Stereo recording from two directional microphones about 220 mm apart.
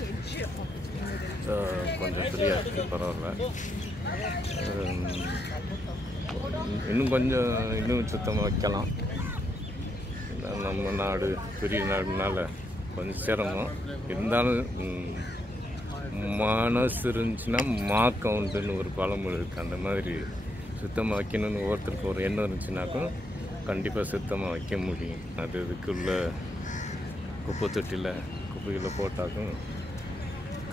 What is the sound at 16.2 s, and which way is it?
Speech, 5° right (ahead or behind).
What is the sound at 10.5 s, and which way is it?
Speech, 10° right (ahead or behind).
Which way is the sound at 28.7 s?
30° left (ahead or behind).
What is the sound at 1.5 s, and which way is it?
Speech, 10° right (ahead or behind).